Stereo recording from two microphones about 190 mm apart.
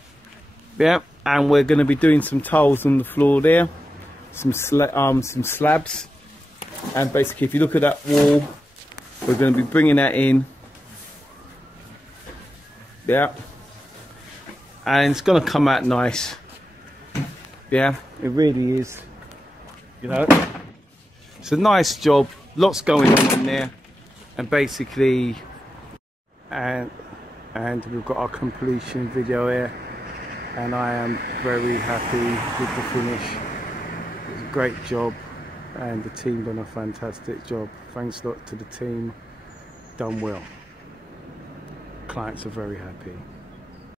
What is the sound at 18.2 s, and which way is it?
Speech, 20° right (ahead or behind).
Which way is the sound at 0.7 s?
Centre (ahead or behind).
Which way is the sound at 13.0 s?
10° left (ahead or behind).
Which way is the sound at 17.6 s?
5° left (ahead or behind).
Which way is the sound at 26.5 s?
5° right (ahead or behind).